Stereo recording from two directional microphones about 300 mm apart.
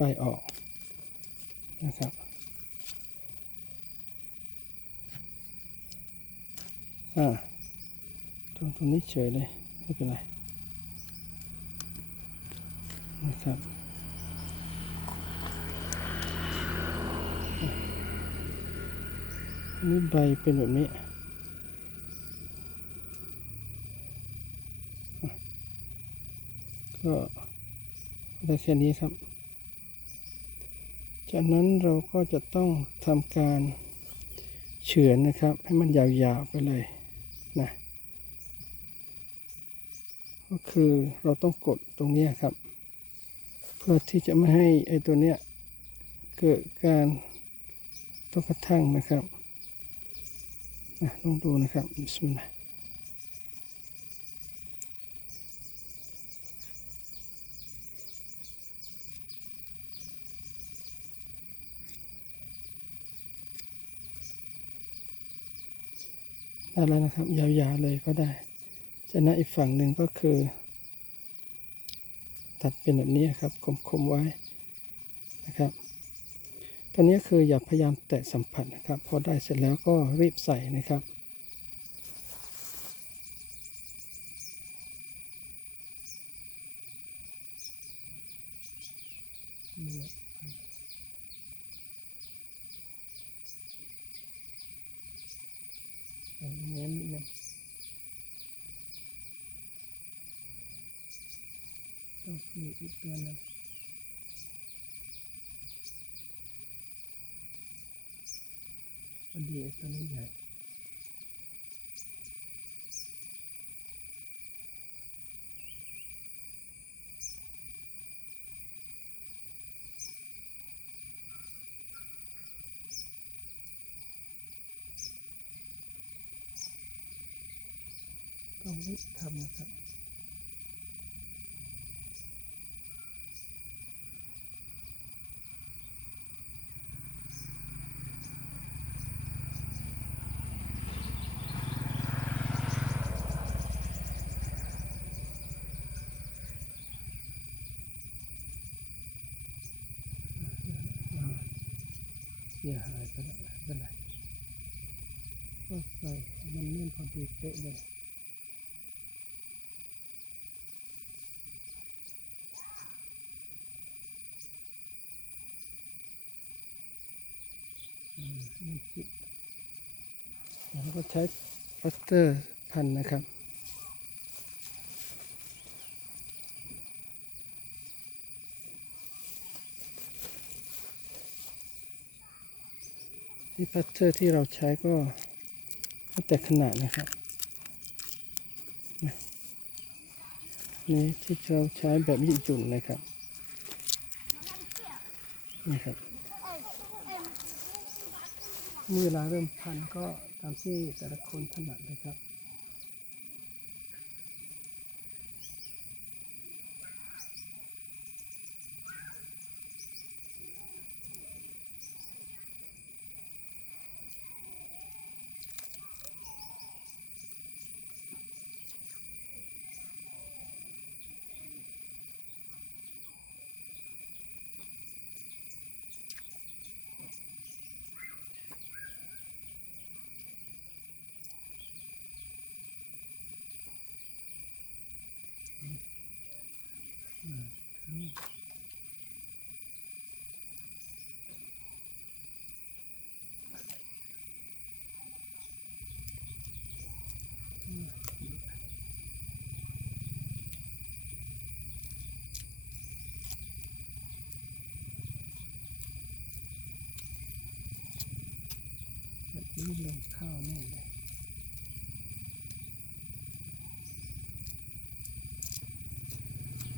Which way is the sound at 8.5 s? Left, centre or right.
Left.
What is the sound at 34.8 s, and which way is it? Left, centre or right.
Speech, centre.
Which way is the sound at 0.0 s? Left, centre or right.
Left.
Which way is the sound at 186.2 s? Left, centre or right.
Left.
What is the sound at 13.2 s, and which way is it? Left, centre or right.
Speech, left.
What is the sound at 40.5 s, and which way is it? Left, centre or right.
Speech, left.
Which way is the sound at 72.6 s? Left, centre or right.
Left.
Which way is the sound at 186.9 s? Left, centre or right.
Centre.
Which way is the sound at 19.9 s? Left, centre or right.
Left.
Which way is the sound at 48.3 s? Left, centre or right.
Left.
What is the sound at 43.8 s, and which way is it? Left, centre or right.
Speech, centre.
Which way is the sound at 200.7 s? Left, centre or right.
Centre.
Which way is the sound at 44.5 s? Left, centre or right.
Left.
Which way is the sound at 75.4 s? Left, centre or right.
Left.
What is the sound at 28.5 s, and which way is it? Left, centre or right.
Speech, left.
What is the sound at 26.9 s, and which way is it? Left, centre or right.
Speech, left.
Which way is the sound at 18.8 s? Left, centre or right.
Right.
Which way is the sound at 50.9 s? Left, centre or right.
Left.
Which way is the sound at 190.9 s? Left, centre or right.
Centre.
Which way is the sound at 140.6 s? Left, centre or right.
Left.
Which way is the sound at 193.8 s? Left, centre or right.
Centre.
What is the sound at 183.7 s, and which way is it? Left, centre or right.
Speech, left.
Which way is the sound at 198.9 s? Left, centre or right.
Centre.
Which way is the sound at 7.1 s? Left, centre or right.
Centre.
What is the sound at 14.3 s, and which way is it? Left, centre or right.
Vehicle, centre.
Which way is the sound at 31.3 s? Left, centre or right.
Left.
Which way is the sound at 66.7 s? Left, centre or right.
Left.